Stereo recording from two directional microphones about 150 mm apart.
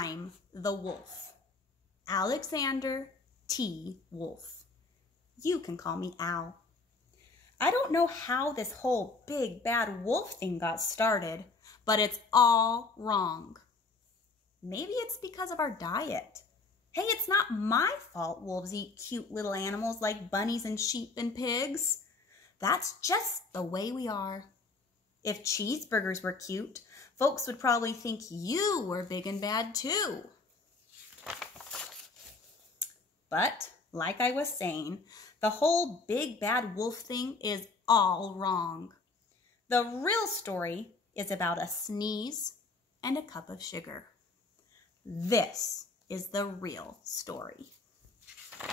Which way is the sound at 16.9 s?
20° left (ahead or behind).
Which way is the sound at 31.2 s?
Centre (ahead or behind).